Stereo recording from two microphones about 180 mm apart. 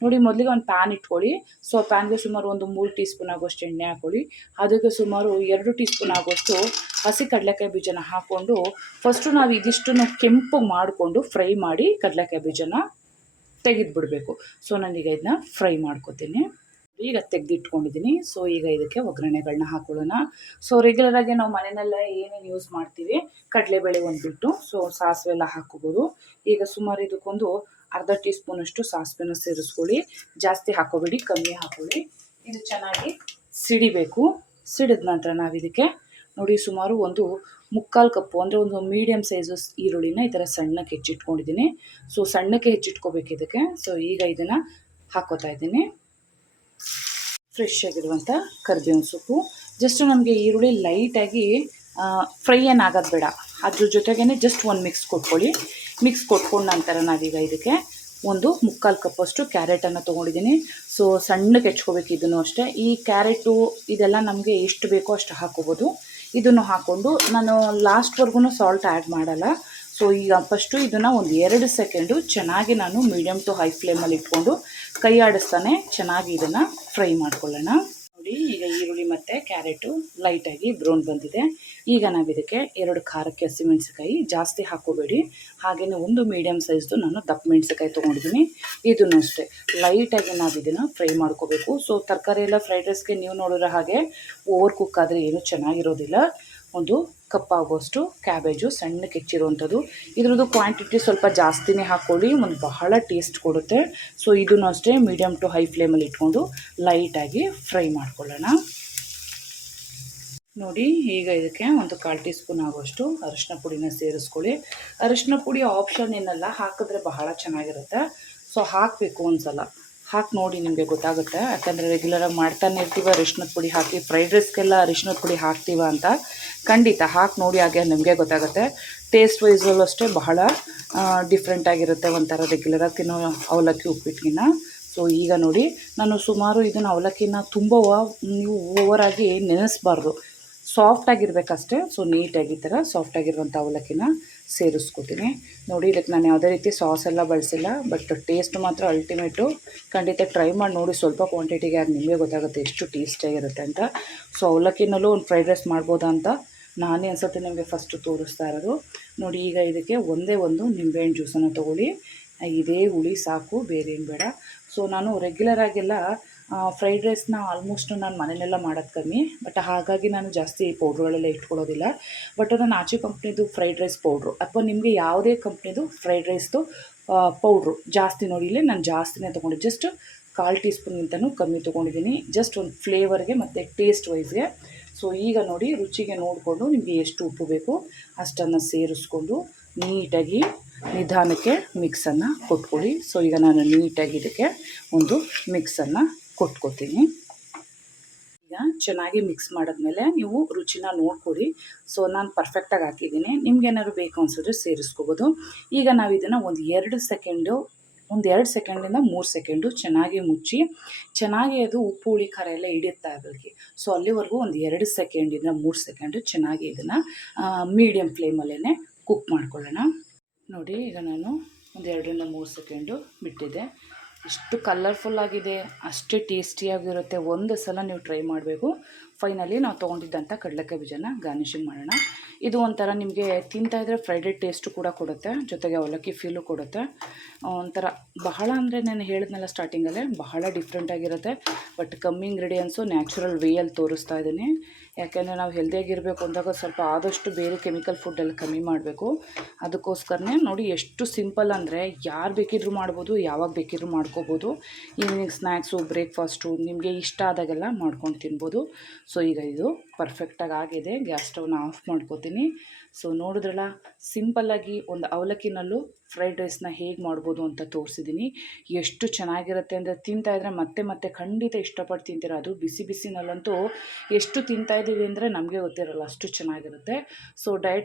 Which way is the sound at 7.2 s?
20° right (ahead or behind).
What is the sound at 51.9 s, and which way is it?
Speech, 15° right (ahead or behind).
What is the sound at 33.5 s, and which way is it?
Speech, 20° right (ahead or behind).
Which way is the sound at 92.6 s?
20° right (ahead or behind).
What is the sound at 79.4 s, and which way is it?
Speech, 30° right (ahead or behind).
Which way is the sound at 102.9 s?
10° right (ahead or behind).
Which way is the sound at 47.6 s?
15° right (ahead or behind).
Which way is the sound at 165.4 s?
15° right (ahead or behind).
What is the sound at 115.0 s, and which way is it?
Speech, 35° right (ahead or behind).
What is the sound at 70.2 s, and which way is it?
Speech, 10° right (ahead or behind).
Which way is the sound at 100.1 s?
10° right (ahead or behind).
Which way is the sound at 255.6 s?
Centre (ahead or behind).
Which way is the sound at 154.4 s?
10° right (ahead or behind).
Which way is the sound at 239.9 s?
30° left (ahead or behind).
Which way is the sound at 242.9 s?
25° left (ahead or behind).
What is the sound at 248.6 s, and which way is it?
Speech, 10° left (ahead or behind).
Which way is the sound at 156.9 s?
20° right (ahead or behind).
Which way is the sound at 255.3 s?
25° left (ahead or behind).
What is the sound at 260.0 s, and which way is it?
Speech, 10° right (ahead or behind).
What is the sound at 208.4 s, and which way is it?
Speech, 15° right (ahead or behind).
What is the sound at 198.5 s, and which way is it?
Speech, 10° right (ahead or behind).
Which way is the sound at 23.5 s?
20° right (ahead or behind).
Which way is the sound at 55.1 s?
5° left (ahead or behind).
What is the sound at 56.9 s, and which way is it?
Speech, 10° right (ahead or behind).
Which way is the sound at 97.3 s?
20° right (ahead or behind).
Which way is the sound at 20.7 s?
25° right (ahead or behind).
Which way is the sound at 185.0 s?
5° left (ahead or behind).